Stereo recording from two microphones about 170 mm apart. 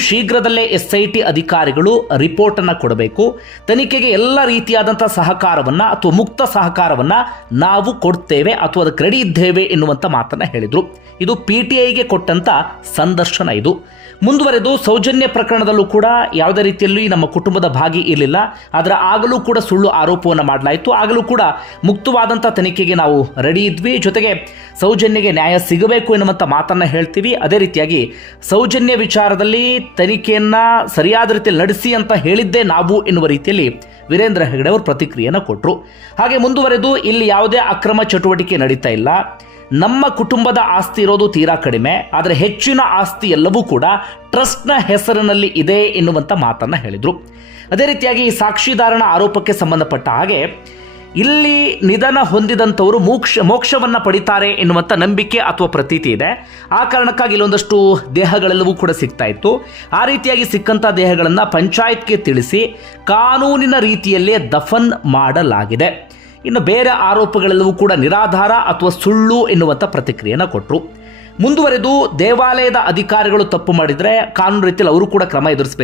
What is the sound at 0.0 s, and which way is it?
Speech, 30° left (ahead or behind).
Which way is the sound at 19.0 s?
25° left (ahead or behind).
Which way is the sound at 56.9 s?
20° left (ahead or behind).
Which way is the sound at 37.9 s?
25° left (ahead or behind).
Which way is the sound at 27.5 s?
15° left (ahead or behind).